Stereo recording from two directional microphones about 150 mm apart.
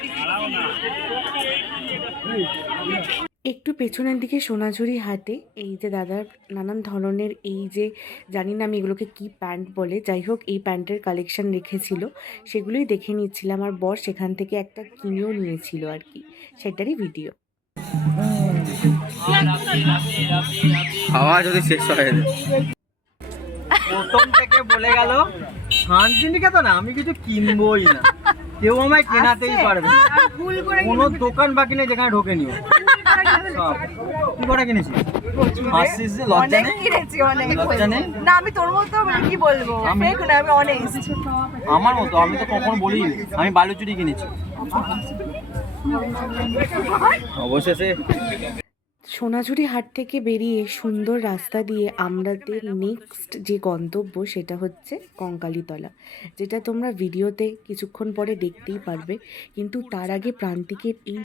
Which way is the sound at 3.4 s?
20° left (ahead or behind).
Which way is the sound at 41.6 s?
10° right (ahead or behind).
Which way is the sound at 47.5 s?
60° right (ahead or behind).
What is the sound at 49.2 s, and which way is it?
Speech, 15° left (ahead or behind).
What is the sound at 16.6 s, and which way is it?
Speech, 15° left (ahead or behind).